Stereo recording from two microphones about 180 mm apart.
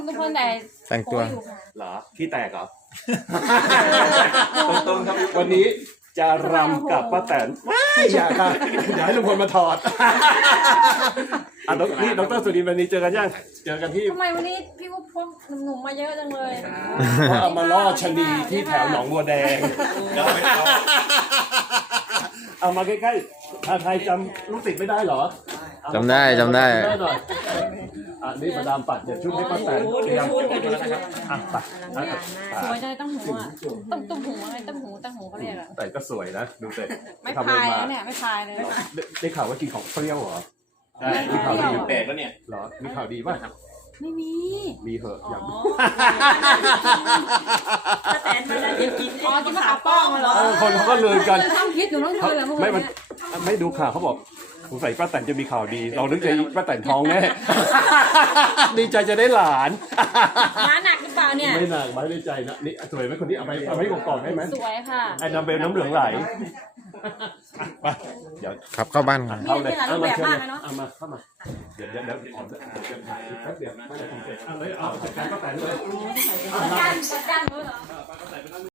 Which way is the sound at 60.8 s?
30° left (ahead or behind).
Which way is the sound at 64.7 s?
25° left (ahead or behind).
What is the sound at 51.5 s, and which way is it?
A woman's voice, 20° left (ahead or behind).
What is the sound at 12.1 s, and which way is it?
Speech, 15° right (ahead or behind).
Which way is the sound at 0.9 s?
15° left (ahead or behind).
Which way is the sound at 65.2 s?
5° left (ahead or behind).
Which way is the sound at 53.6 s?
10° right (ahead or behind).